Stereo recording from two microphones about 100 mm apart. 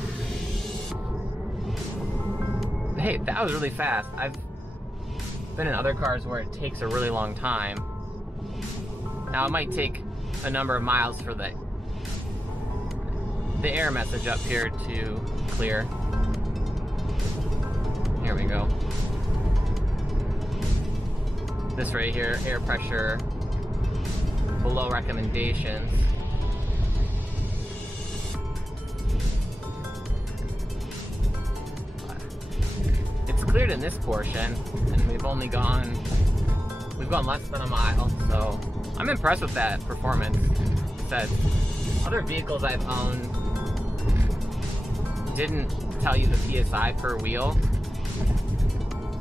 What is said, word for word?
Hey, that was really fast. I've been in other cars where it takes a really long time. Now it might take a number of miles for the the error message up here to clear. Here we go. This right here, air pressure below recommendations. It's cleared in this portion, and we've only gone, we've gone less than a mile, so I'm impressed with that performance. That other vehicles I've owned didn't tell you the P S I per wheel,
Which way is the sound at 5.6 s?
20° right (ahead or behind).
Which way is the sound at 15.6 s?
15° right (ahead or behind).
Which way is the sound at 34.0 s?
5° right (ahead or behind).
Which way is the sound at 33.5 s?
15° right (ahead or behind).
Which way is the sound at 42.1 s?
20° right (ahead or behind).